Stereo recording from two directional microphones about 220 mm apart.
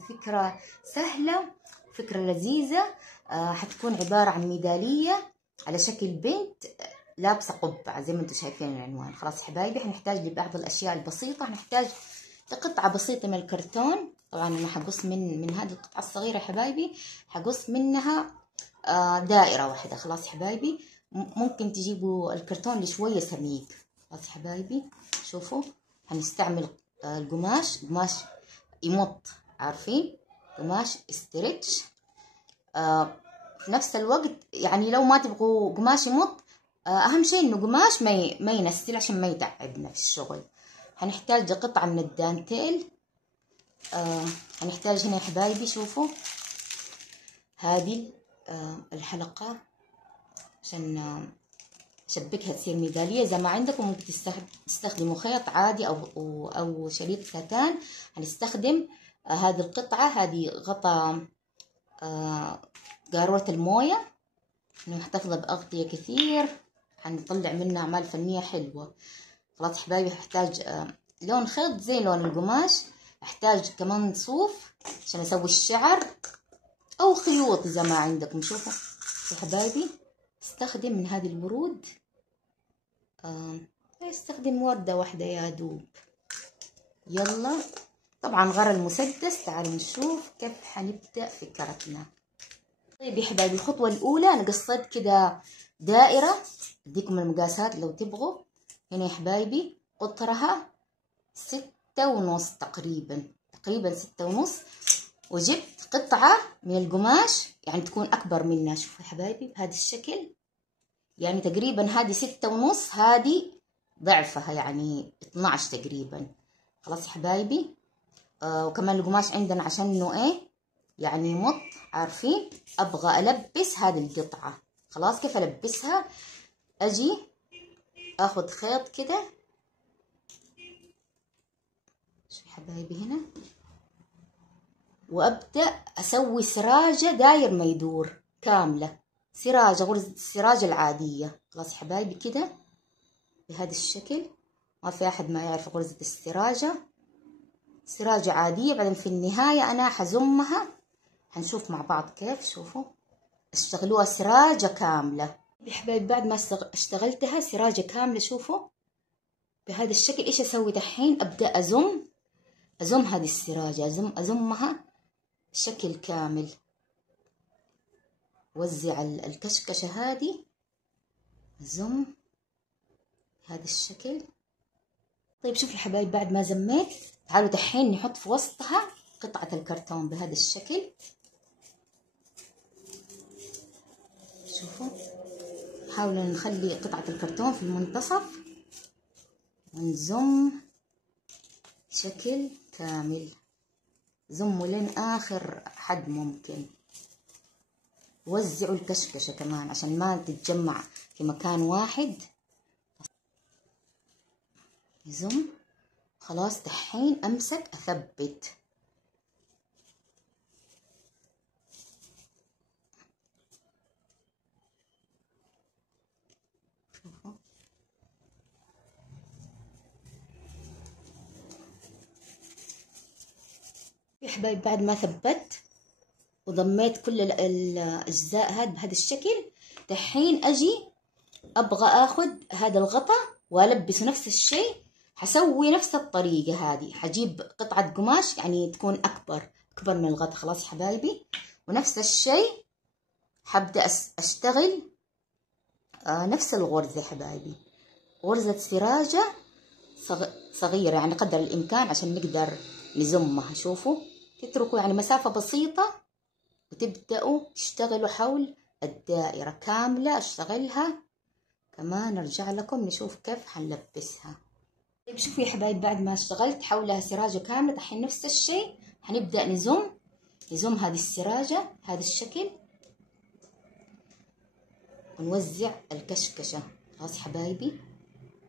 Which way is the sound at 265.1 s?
30° left (ahead or behind).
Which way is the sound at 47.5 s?
25° left (ahead or behind).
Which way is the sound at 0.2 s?
10° left (ahead or behind).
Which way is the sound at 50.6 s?
25° left (ahead or behind).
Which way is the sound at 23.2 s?
15° left (ahead or behind).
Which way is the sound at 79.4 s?
20° left (ahead or behind).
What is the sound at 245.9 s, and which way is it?
A woman's voice, 15° left (ahead or behind).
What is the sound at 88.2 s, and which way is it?
Speech, 10° left (ahead or behind).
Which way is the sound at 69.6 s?
15° left (ahead or behind).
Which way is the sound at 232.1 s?
20° left (ahead or behind).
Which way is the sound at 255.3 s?
20° left (ahead or behind).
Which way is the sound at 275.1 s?
20° left (ahead or behind).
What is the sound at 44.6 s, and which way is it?
Speech, 15° left (ahead or behind).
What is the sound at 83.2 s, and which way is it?
Speech, 20° left (ahead or behind).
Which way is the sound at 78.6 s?
Centre (ahead or behind).